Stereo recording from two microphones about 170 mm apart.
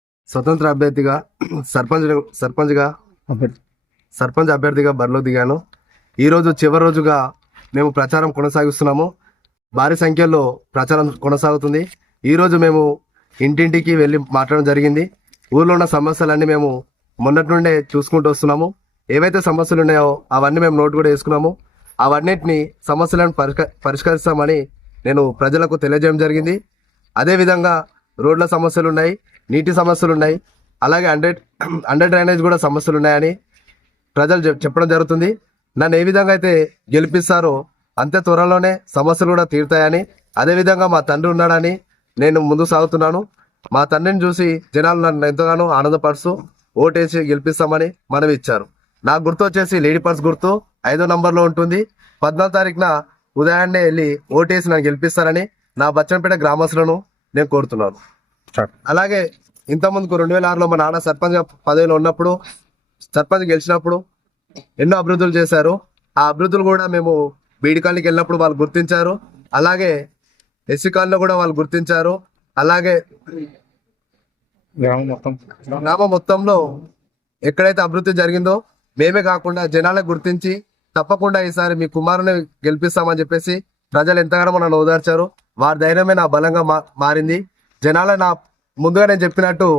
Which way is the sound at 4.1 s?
Centre (ahead or behind).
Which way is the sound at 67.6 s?
5° right (ahead or behind).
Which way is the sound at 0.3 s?
5° right (ahead or behind).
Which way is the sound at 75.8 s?
Centre (ahead or behind).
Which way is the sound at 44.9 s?
Centre (ahead or behind).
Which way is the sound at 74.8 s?
60° left (ahead or behind).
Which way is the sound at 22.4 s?
5° right (ahead or behind).